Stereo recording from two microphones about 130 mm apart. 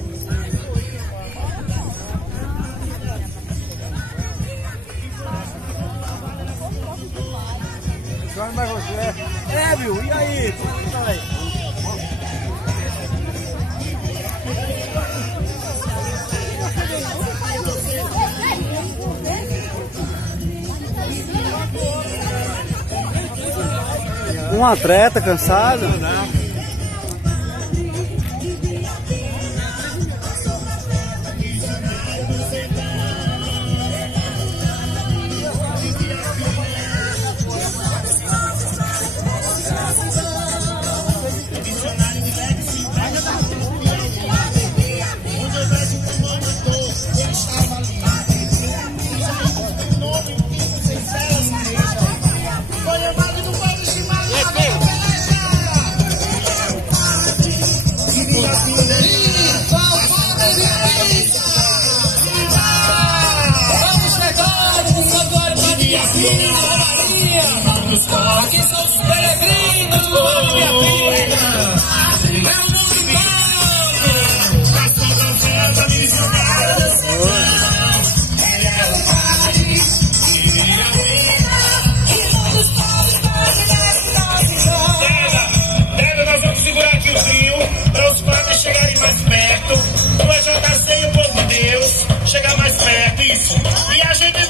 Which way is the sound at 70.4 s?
10° left (ahead or behind).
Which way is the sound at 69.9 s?
10° right (ahead or behind).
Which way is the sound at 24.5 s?
20° left (ahead or behind).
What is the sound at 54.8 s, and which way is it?
Music, 25° right (ahead or behind).